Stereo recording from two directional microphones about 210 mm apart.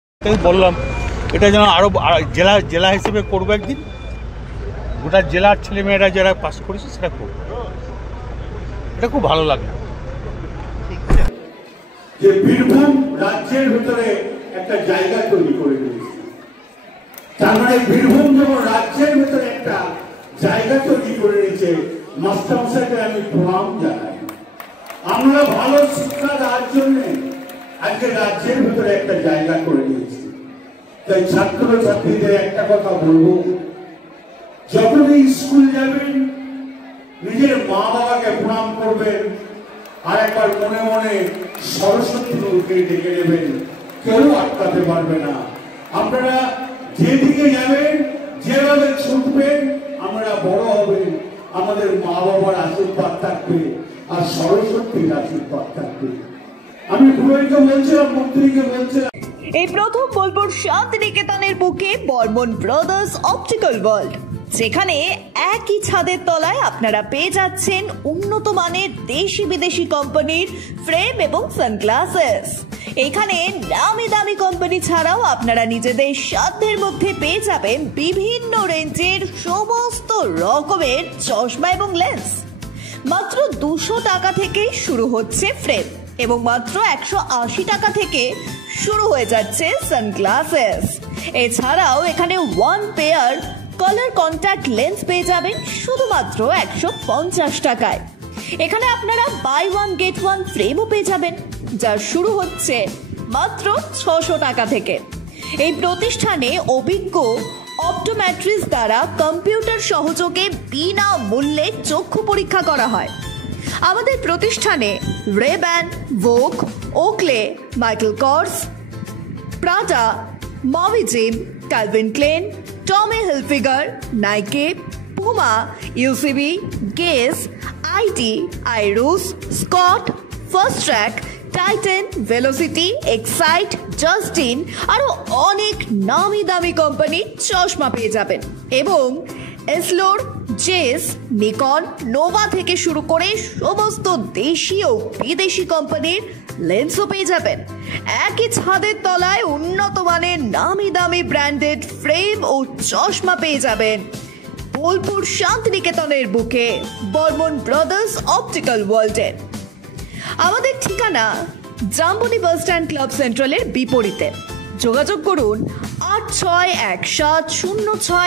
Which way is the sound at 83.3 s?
25° right (ahead or behind).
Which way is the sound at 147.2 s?
40° right (ahead or behind).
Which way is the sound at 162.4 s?
35° right (ahead or behind).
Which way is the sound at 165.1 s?
40° right (ahead or behind).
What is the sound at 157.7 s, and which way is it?
A woman's voice, 35° right (ahead or behind).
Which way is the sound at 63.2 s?
35° right (ahead or behind).